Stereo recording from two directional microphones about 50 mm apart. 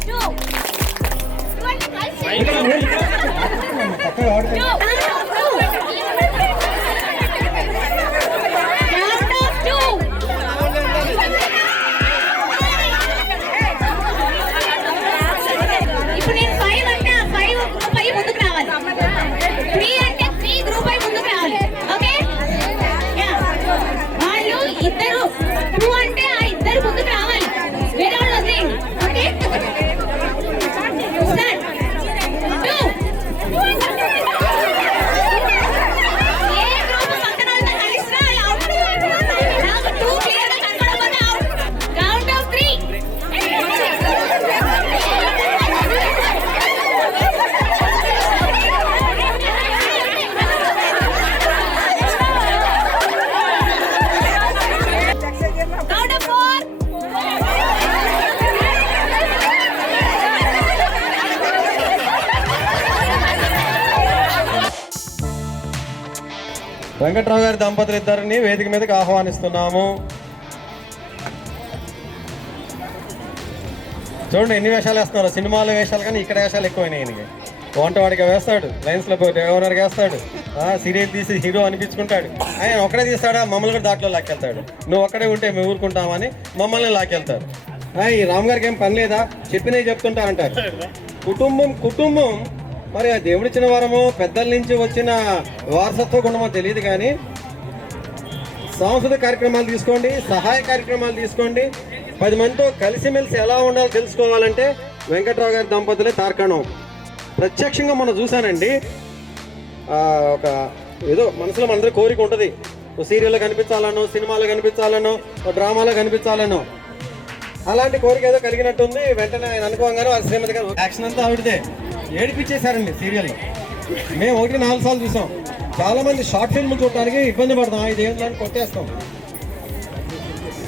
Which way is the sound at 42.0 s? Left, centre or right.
Centre.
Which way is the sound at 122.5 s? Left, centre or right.
Left.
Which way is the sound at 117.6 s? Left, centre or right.
Left.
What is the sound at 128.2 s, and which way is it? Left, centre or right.
Speech, centre.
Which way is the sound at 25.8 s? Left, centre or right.
Centre.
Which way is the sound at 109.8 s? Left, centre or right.
Left.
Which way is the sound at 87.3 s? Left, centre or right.
Left.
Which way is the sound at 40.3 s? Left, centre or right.
Left.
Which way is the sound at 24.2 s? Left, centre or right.
Centre.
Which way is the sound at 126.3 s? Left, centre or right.
Left.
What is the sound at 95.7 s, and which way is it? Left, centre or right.
Speech, left.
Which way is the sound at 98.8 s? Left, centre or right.
Left.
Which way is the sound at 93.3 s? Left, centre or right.
Left.